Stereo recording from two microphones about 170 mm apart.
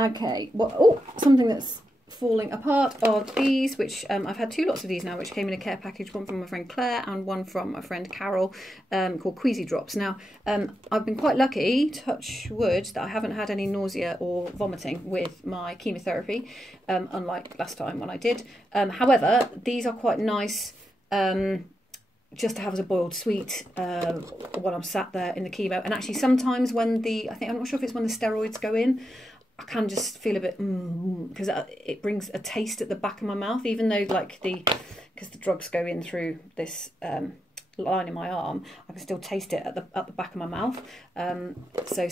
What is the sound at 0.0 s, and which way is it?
Speech, 25° right (ahead or behind).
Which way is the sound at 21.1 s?
Centre (ahead or behind).